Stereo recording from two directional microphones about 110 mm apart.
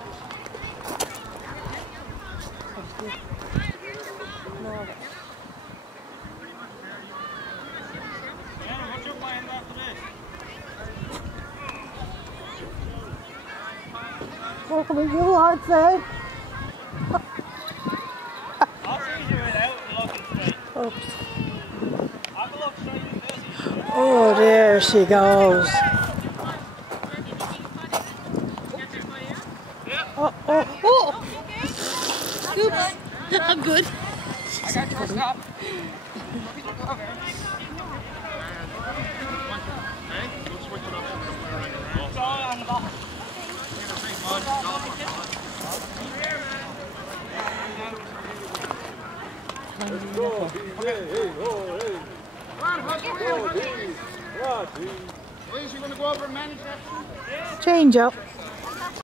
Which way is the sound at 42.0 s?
10° left (ahead or behind).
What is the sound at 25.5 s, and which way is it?
Speech, 5° right (ahead or behind).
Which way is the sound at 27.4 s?
35° right (ahead or behind).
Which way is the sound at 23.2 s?
5° right (ahead or behind).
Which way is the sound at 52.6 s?
10° left (ahead or behind).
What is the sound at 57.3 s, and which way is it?
Speech, 15° right (ahead or behind).